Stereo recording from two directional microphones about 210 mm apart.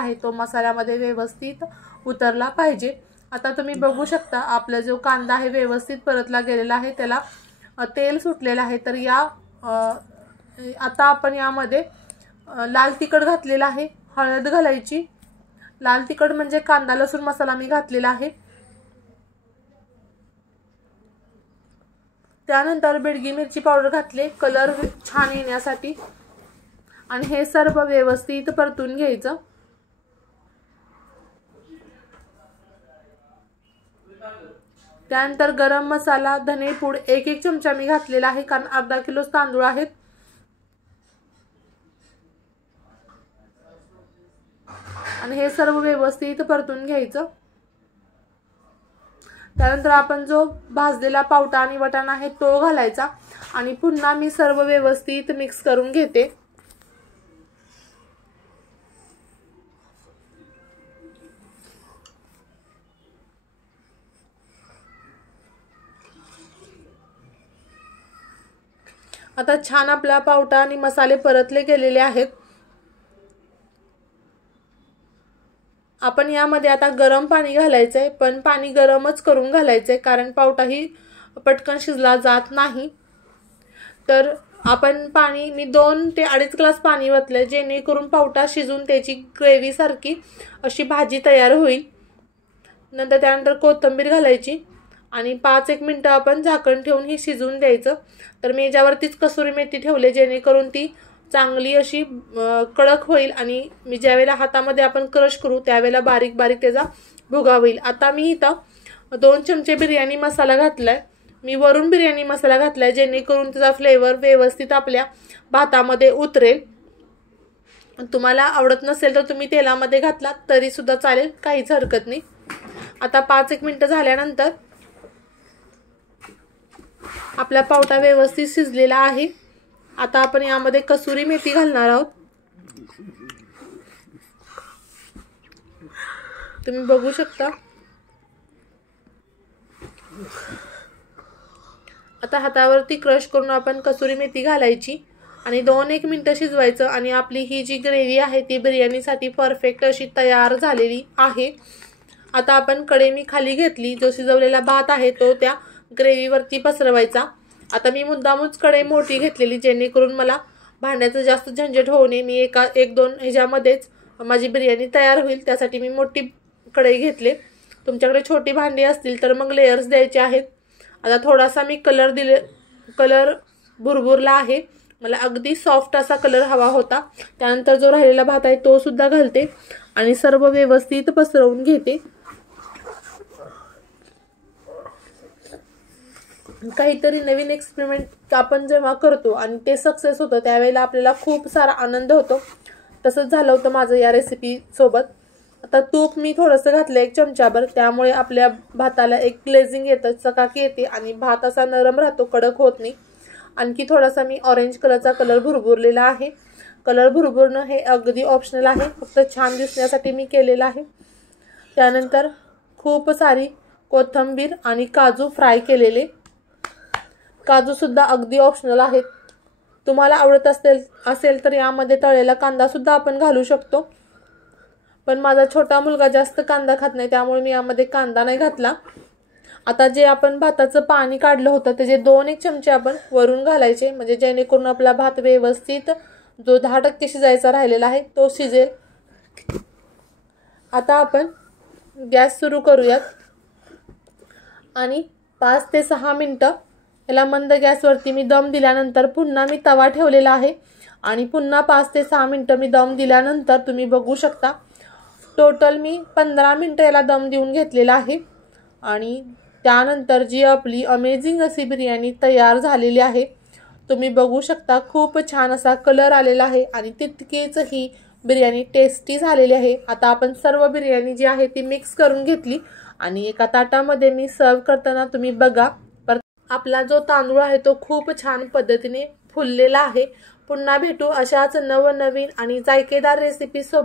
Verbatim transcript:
आहे तो मसाल्यामध्ये व्यवस्थित उतरला पाहिजे। आता तुम्ही बघू शकता आपला जो कांदा आहे व्यवस्थित परतला गेलेला आहे, त्याला तेल सुटलेलं आहे। तर या आता आपण यामध्ये लाल तिखट घातलेला आहे, हळद घालायची। लाल तिखट म्हणजे कांदा लसूण मसाला मी घातलेला आहे। त्यानंतर बेडगी मिरची पावडर घातले कलर छान येण्यासाठी आणि हे सर्व व्यवस्थित परतून घ्यायचं। त्यानंतर गरम मसाला धने पूड एक एक चमचा मी घातलेला आहे, कारण अर्धा किलो तांदूळ आहेत। आणि हे सर्व व्यवस्थित परतून घ्यायचं। त्यानंतर आपण जो भाजलेला पावटा आणि वाटाणा आहे तो घालायचा आणि पुन्हा मी सर्व व्यवस्थित मिक्स करून घेते। आता छान आपला पावटा आणि मसाले परतले गेलेले आहेत। आपण यामध्ये आता गरम पाणी घालायचंय, पण पाणी गरमच करून घालायचंय कारण पावटा ही पटकन शिजला जात नाही। तर आपण पाणी मी दोन ते अडीच ग्लास पाणी ओतले, जेणेकरून पावटा शिजून त्याची ग्रेव्ही सारखी अशी भाजी तयार होईल। नंतर त्यानंतर कोथिंबीर घालायची आणि पाच एक मिनिटं आपण झाकण ठेवून ही शिजून द्यायचं। तर मी याच्यावरतीच कसुरी मेथी ठेवले, जेणेकरून ती चांगली अशी कडक होईल आणि मी ज्यावेळेला हातामध्ये आपण क्रश करू त्यावेळेला बारीक बारीक त्याचा भुगा होईल। आता मी इथं दोन चमचे बिर्याणी मसाला घातलाय, मी वरून बिर्याणी मसाला घातलाय, जेणेकरून त्याचा फ्लेवर व्यवस्थित आपल्या भातामध्ये उतरेल। तुम्हाला आवडत नसेल तर तुम्ही तेलामध्ये घातला तरी सुद्धा चालेल, काहीच हरकत नाही। आता पाच एक मिनिटं झाल्यानंतर आपला पावटा व्यवस्थित शिजलेला आहे। आता आपण यामध्ये कसुरी मेथी घालणार आहोत। तुम्ही बघू शकता। आता हातावरती क्रश करून आपण कसुरी मेथी घालायची आणि दोन एक मिनिटं शिजवायचं आणि आपली ही जी ग्रेव्ही आहे ती बिर्याणीसाठी परफेक्ट अशी तयार झालेली आहे। आता आपण कढई खाली घेतली, जो शिजवलेला भात आहे तो त्या ग्रेव्हीवरती पसरवायचा। आता मी मुद्दामच कढई मोठी घेतलेली, जेणेकरून मला भांड्याचं जास्त झंझट होऊ नये, मी एका एक दोन ह्याच्यामध्येच माझी बिर्याणी तयार होईल, त्यासाठी मी मोठी कढई घेतले। तुमच्याकडे छोटी भांडी असतील तर मग लेयर्स द्यायचे आहेत। आता थोडासा मी कलर दिले, कलर भुरभुरला आहे, मला अगदी सॉफ्ट असा कलर हवा होता। त्यानंतर जो राहिलेला भात आहे तो सुद्धा घालते आणि सर्व व्यवस्थित पसरवून घेते। काहीतरी नवीन एक्सपेरिमेंट आपण जेव्हा करतो आणि ते सक्सेस होतं त्यावेळेला आपल्याला खूप सारा आनंद होतो। तसंच झालं होतं माझं या रेसिपी सोबत। आता तूप मी थोडंसं घातलं एक चमचाभर, त्यामुळे आपल्या भाताला एक ग्लेझिंग येतं, चकाकी येते आणि भात असा नरम राहतो, कडक होत नाही। आणखी थोडासा मी ऑरेंज कलरचा कलर भुरभुरलेला आहे। कलर भुरभुरणं हे अगदी ऑप्शनल आहे, फक्त छान दिसण्यासाठी मी केलेलं आहे। त्यानंतर खूप सारी कोथिंबीर आणि काजू फ्राय केलेले, काजू सुद्धा अगदी ऑप्शनल आहेत। तुम्हाला आवडत असेल असेल तर यामध्ये तळलेला कांदा सुद्धा आपण घालू शकतो, पण माझा छोटा मुलगा जास्त कांदा खात नाही, त्यामुळे मी यामध्ये कांदा नाही घातला। आता जे आपण भाताचं पाणी काढलं होतं त्याचे दोन एक चमचे आपण वरून घालायचे, म्हणजे जेणेकरून आपला भात व्यवस्थित जो दहा टक्के शिजायचा राहिलेला आहे तो शिजेल। आता आपण गॅस सुरू करूयात आणि पाच ते सहा मिनिटं याला मंद गॅसवरती मी दम दिल्यानंतर पुन्हा मी तवा ठेवलेला आहे आणि पुन्हा पाच ते सहा मिनिटं मी दम दिल्यानंतर तुम्ही बघू शकता टोटल मी पंधरा मिनिटं याला दम देऊन घेतलेला आहे आणि त्यानंतर जी आपली अमेझिंग अशी बिर्याणी तयार झालेली आहे। तुम्ही बघू शकता खूप छान असा कलर आलेला आहे आणि तितकीच ही बिर्याणी टेस्टी झालेली आहे। आता आपण सर्व बिर्याणी जी आहे ती मिक्स करून घेतली आणि एका ताटामध्ये मी सर्व करताना तुम्ही बघा आपला जो तांदूळ आहे तो खूप छान पद्धतीने फुललेला आहे। पुन्हा भेटू अशाच नवनवीन आणि जायकेदार रेसिपी सोबत।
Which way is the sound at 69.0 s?
5° left (ahead or behind).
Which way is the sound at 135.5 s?
10° right (ahead or behind).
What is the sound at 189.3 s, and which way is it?
A woman's voice, 15° left (ahead or behind).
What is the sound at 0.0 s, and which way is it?
A woman's voice, 10° left (ahead or behind).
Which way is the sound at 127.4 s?
5° left (ahead or behind).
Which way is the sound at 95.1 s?
5° left (ahead or behind).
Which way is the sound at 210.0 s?
10° left (ahead or behind).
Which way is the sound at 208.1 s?
30° right (ahead or behind).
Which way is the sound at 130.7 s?
5° left (ahead or behind).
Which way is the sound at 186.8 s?
15° left (ahead or behind).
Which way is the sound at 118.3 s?
5° left (ahead or behind).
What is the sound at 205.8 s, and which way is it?
A woman's voice, 10° left (ahead or behind).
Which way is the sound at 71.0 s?
5° left (ahead or behind).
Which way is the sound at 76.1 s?
5° left (ahead or behind).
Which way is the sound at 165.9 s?
5° left (ahead or behind).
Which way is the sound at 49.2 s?
10° left (ahead or behind).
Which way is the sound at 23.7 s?
10° left (ahead or behind).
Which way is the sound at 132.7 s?
5° right (ahead or behind).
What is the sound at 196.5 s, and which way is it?
A woman's voice, 10° left (ahead or behind).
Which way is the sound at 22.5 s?
10° left (ahead or behind).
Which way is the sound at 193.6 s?
10° left (ahead or behind).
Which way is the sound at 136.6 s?
10° left (ahead or behind).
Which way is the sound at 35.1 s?
10° left (ahead or behind).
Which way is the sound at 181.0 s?
15° left (ahead or behind).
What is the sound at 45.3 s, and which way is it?
A woman's voice, 10° left (ahead or behind).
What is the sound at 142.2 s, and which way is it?
A woman's voice, 10° left (ahead or behind).